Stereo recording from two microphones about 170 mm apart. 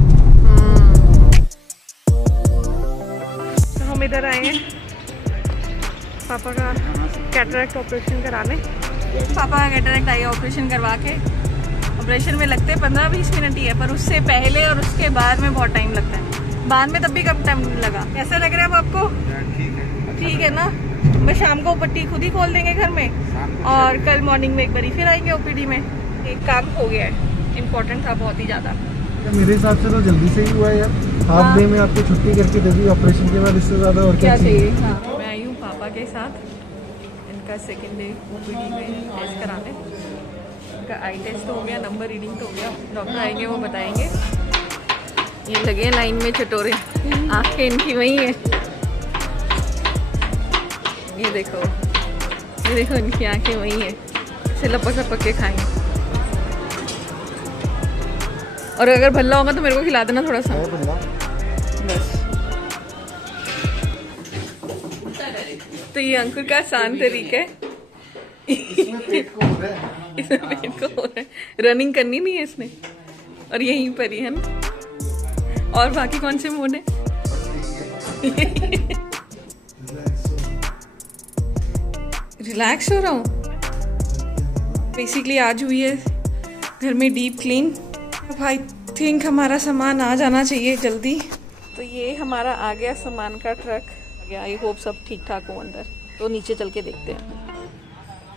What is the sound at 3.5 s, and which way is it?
Music, centre (ahead or behind).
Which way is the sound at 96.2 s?
Centre (ahead or behind).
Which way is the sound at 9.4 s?
20° right (ahead or behind).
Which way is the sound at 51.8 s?
Centre (ahead or behind).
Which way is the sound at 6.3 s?
Centre (ahead or behind).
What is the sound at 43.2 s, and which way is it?
Speech, 5° left (ahead or behind).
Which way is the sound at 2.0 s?
Centre (ahead or behind).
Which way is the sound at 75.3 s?
Centre (ahead or behind).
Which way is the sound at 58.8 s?
Centre (ahead or behind).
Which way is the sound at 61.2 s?
Centre (ahead or behind).